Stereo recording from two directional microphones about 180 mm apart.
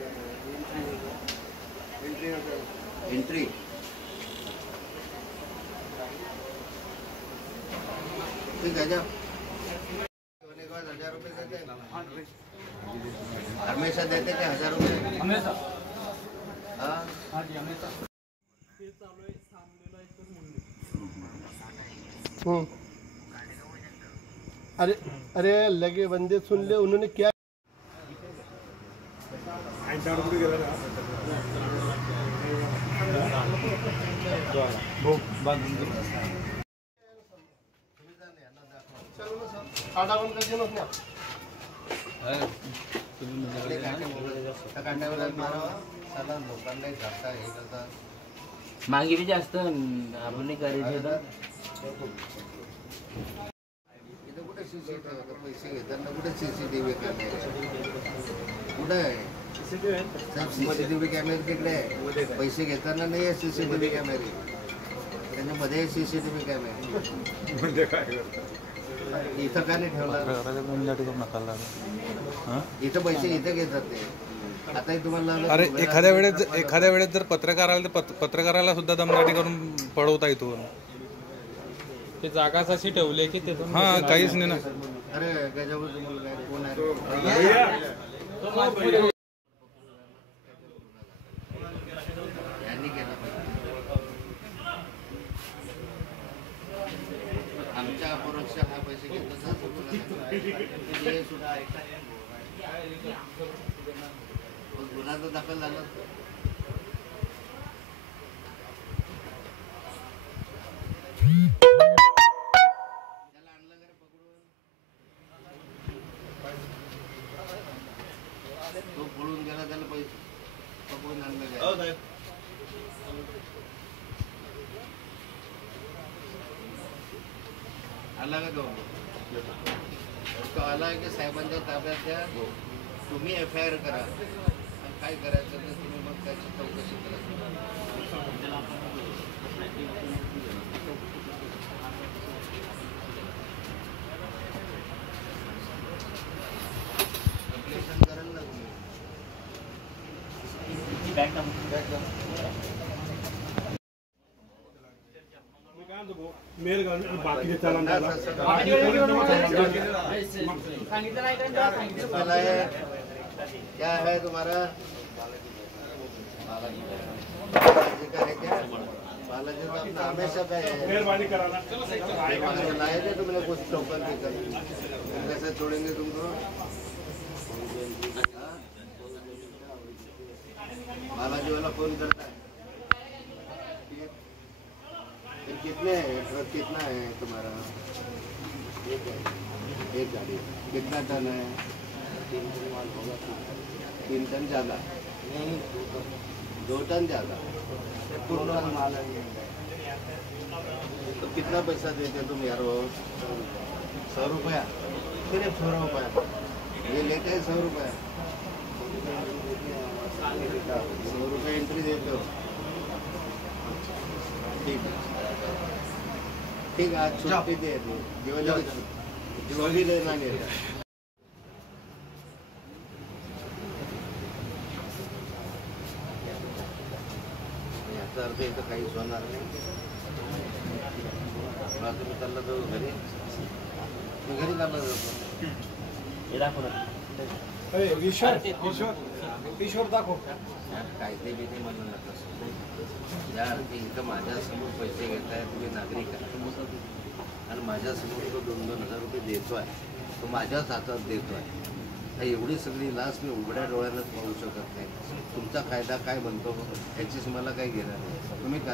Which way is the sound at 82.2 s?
40° right (ahead or behind).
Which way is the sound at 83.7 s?
15° left (ahead or behind).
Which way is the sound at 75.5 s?
15° left (ahead or behind).